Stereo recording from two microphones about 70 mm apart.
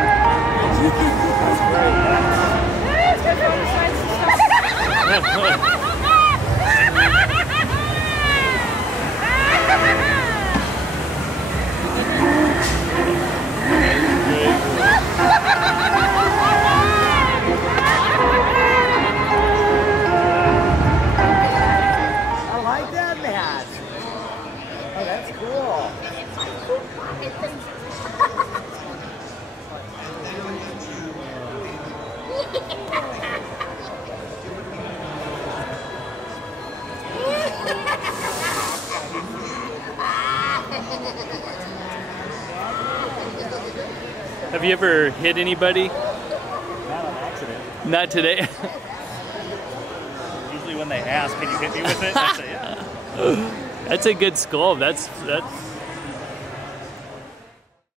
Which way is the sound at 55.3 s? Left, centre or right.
Centre.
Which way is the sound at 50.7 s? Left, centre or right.
Centre.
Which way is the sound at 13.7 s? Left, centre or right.
Centre.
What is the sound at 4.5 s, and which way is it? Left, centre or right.
Snicker, centre.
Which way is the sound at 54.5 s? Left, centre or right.
Right.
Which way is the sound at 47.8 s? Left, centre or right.
Centre.